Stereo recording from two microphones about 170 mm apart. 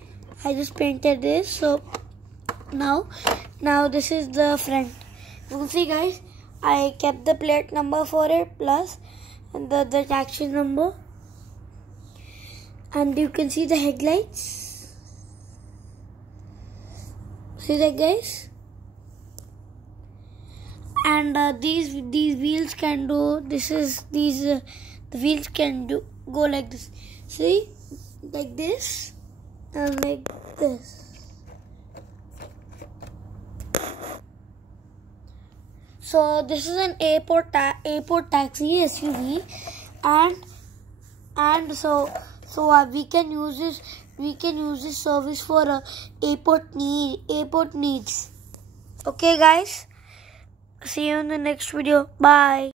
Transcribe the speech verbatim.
I just painted this. So now now this is the front. You can see, guys, I kept the plate number for it plus the, the taxi number, and you can see the headlights. See that, guys? And uh, these these wheels can do this is these uh, the wheels can do go like this. See, like this and like this. So this is an airport ta airport taxi S U V, and and so so uh, we can use this we can use this service for uh, airport need airport needs. Okay, guys. See you in the next video. Bye.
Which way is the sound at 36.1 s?
5° right (ahead or behind).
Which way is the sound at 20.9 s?
10° right (ahead or behind).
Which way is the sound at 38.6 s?
15° left (ahead or behind).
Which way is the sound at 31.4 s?
75° left (ahead or behind).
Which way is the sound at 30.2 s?
35° right (ahead or behind).